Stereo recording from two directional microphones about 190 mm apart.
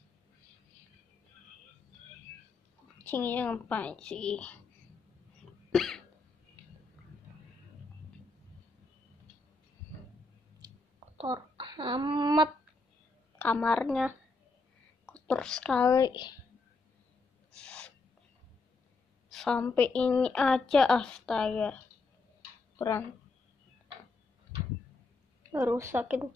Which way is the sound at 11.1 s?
25° right (ahead or behind).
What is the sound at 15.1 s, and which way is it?
A woman's voice, 5° left (ahead or behind).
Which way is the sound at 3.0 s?
10° left (ahead or behind).